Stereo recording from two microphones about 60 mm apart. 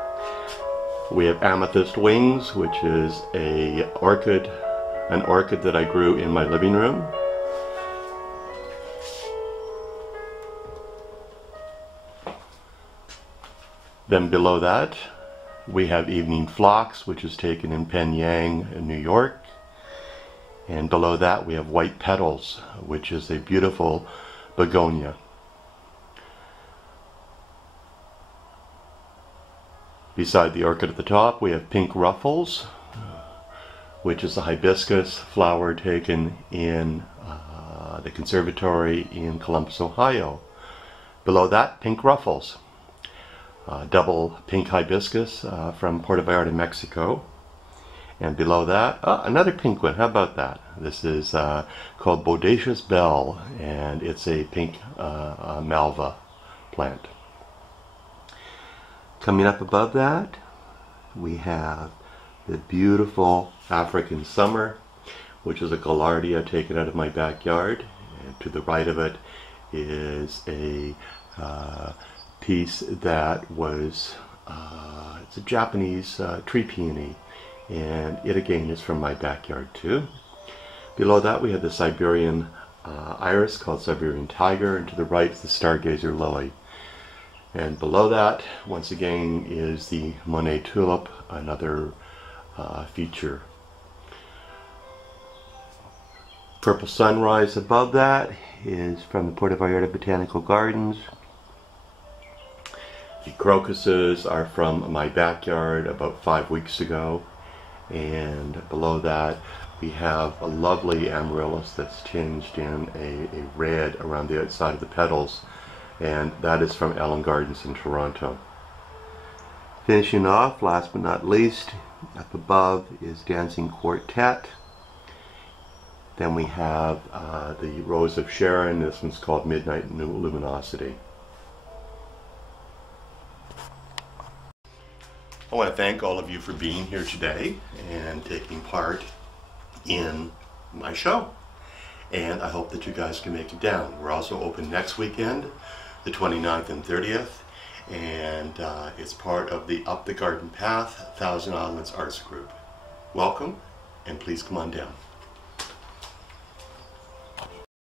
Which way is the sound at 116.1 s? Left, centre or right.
Centre.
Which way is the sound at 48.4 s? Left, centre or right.
Centre.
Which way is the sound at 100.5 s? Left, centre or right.
Centre.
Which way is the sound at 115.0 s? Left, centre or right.
Left.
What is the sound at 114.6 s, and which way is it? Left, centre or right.
Speech, centre.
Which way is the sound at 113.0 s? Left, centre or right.
Centre.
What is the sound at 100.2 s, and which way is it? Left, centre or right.
Speech, centre.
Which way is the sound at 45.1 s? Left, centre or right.
Centre.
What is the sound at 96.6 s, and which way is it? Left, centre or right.
Speech, centre.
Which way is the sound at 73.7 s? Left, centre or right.
Left.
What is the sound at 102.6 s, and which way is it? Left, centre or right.
Speech, centre.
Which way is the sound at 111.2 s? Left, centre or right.
Centre.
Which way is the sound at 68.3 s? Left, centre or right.
Centre.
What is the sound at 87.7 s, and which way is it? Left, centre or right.
Speech, centre.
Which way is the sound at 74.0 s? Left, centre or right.
Centre.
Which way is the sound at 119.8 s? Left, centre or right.
Centre.